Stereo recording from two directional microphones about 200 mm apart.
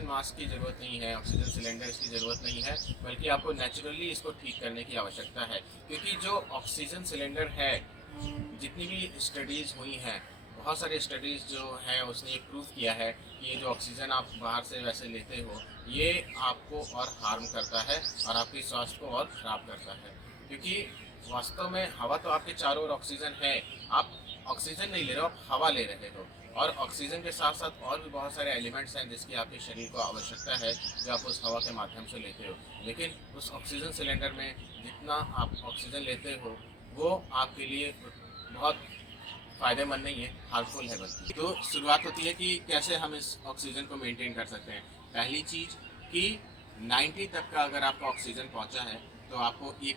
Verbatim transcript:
Mask की ज़रूरत नहीं है, ऑक्सीजन सिलेंडर्स की ज़रूरत नहीं है, बल्कि आपको नेचुरली इसको ठीक करने की आवश्यकता है। क्योंकि जो ऑक्सीजन सिलेंडर है, जितनी भी स्टडीज़ हुई हैं, बहुत सारे स्टडीज़ जो हैं उसने ये प्रूव किया है कि ये जो ऑक्सीजन आप बाहर से वैसे लेते हो, ये आपको और हार्म करता है और आपके स्वास्थ्य को और ख़राब करता है। क्योंकि वास्तव में हवा तो आपके चारों ओर ऑक्सीजन है, आप ऑक्सीजन नहीं ले रहे हो, आप हवा ले रहे हो। और ऑक्सीजन के साथ साथ और भी बहुत सारे एलिमेंट्स हैं जिसकी आपके शरीर को आवश्यकता है, जो आप उस हवा के माध्यम से लेते हो। लेकिन उस ऑक्सीजन सिलेंडर में जितना आप ऑक्सीजन लेते हो वो आपके लिए बहुत फ़ायदेमंद नहीं है, हार्मफुल है बल्कि। तो शुरुआत होती है कि कैसे हम इस ऑक्सीजन को मेंटेन कर सकते हैं। पहली चीज़ कि नब्बे तक का अगर आपका ऑक्सीजन पहुंचा है तो आपको एक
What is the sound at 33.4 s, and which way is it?
A man's voice, 30° left (ahead or behind).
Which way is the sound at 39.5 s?
5° left (ahead or behind).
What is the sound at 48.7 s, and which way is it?
A man's voice, 30° left (ahead or behind).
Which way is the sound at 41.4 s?
30° left (ahead or behind).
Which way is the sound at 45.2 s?
30° left (ahead or behind).